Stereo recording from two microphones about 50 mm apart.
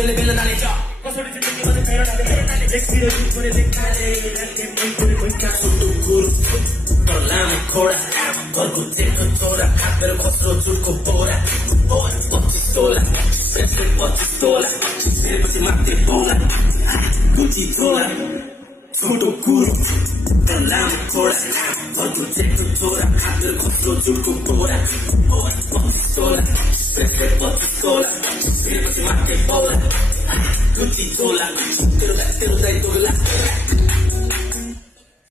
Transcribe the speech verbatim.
Gucci,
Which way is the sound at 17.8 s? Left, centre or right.
Left.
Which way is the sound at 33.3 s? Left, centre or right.
Left.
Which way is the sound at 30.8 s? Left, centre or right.
Left.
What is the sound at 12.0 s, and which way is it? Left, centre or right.
Music, left.